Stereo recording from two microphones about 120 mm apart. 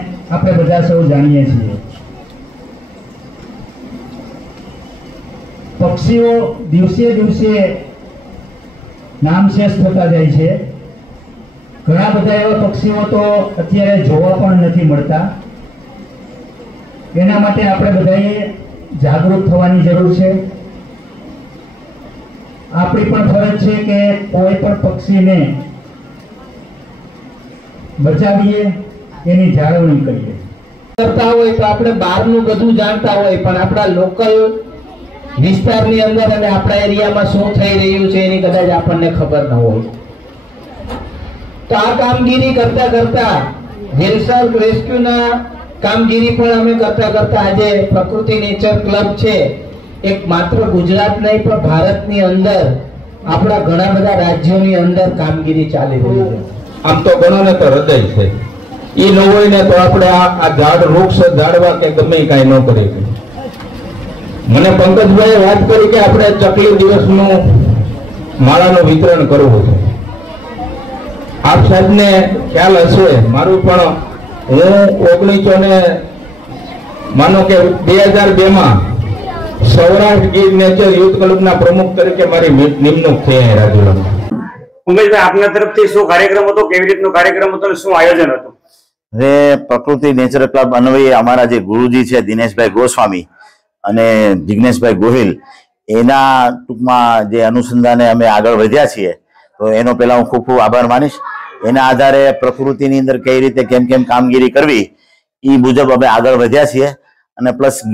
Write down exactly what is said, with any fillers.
આપણે બધા સૌ જાણીએ છીએ પક્ષીઓ દિવસે દિવસે નામશેષ થતા જાય છે। ઘણા બધા એવા પક્ષીઓ તો અત્યારે જોવા પણ નથી મળતા। એના માટે આપણે બધાએ જાગૃત થવાની જરૂર છે। આપણી પણ ફરજ છે કે કોઈ પણ પક્ષીને બચાવીએ, એની જાળવણી કરીએ। કરતા હોય તો આપણે બહારનું બધું જાણતા હોય, પણ આપણા લોકલ વિસ્તારની અંદર અને આપણા એરિયામાં શું થઈ રહ્યું છે એની કદાચ આપણને ખબર ન હોય। તો આ કામગીરી કરતા કરતા વેલસર રેસ્ક્યુના કામગીરી પણ અમે કરતા કરતા આજે પ્રકૃતિ નેચર ક્લબ છે એક માત્ર ગુજરાત નહીં પણ ભારતની અંદર આપણા ઘણા બધા રાજ્યોની અંદર કામગીરી ચાલી રહી છે। આમ તો ઘણોને તો હૃદય છે, એ ન હોય ને તો આપણે આ ઝાડ વૃક્ષ ઝાડવા કે ગમે કાંઈ ન કરી। મને પંકજભાઈએ વાત કરી કે આપણે ચકલી દિવસનું માળાનું વિતરણ કરવું છે। આપ સાહેબને ખ્યાલ હશે, મારું પણ હું ઓગણીસો ને માનો કે બે હજાર બે માં સૌરાષ્ટ્ર ગીર નેચર યુથ ક્લબના પ્રમુખ તરીકે મારી નિમણૂક થઈ રાજુલામાં। ઉમેશભાઈ, આપના તરફથી શું કાર્યક્રમ હતો, કેવી રીતનો કાર્યક્રમ હતો, શું આયોજન હતું? રે પ્રકૃતિ નેચર ક્લબ અન્વયે અમારા જે ગુરુજી છે દિનેશભાઈ ગોસ્વામી અને જિગ્નેશભાઈ ગોહિલ, એના ટૂંકમાં જે અનુસંધાને અમે આગળ વધ્યા છીએ, તો એનો પહેલા હું ખૂબ ખૂબ આભાર માનીશ। એના આધારે પ્રકૃતિની અંદર કઈ રીતે કેમ કેમ કામગીરી કરવી એ મુજબ અમે આગળ વધ્યા છીએ અને પ્લસ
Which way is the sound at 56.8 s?
30° right (ahead or behind).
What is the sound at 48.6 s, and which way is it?
A man's voice, 30° right (ahead or behind).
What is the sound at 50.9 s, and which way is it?
A man's voice, 30° right (ahead or behind).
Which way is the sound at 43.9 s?
30° right (ahead or behind).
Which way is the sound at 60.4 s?
25° right (ahead or behind).